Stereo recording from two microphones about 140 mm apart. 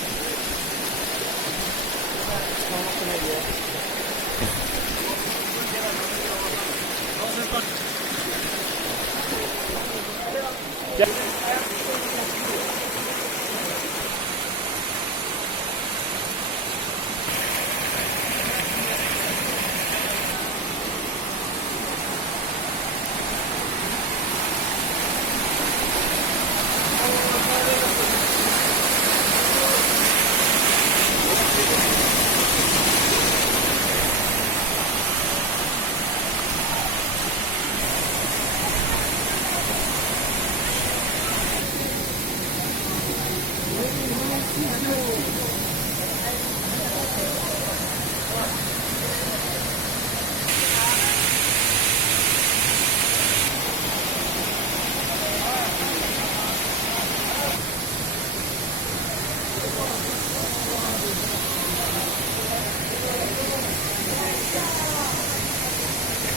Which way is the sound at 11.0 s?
35° right (ahead or behind).